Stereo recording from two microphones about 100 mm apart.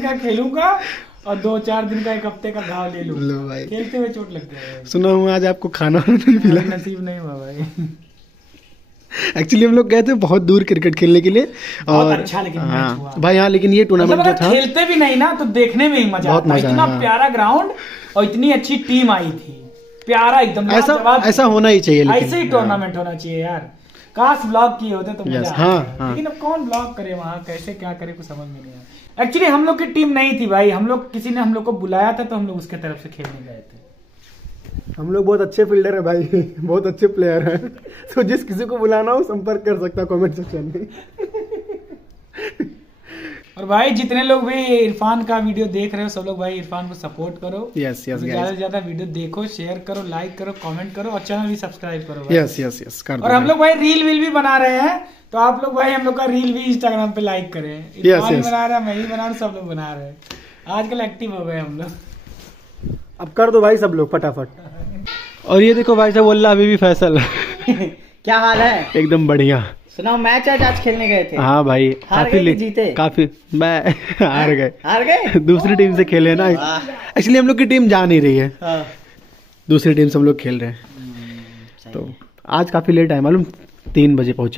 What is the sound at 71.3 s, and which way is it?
A man's voice, centre (ahead or behind).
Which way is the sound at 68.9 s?
20° left (ahead or behind).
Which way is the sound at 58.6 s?
15° right (ahead or behind).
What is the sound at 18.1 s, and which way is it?
Speech, 5° right (ahead or behind).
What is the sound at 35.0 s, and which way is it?
A man's voice, 25° right (ahead or behind).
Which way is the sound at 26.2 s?
10° right (ahead or behind).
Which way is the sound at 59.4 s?
20° right (ahead or behind).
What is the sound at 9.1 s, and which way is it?
Speech, 15° right (ahead or behind).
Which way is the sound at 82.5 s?
15° right (ahead or behind).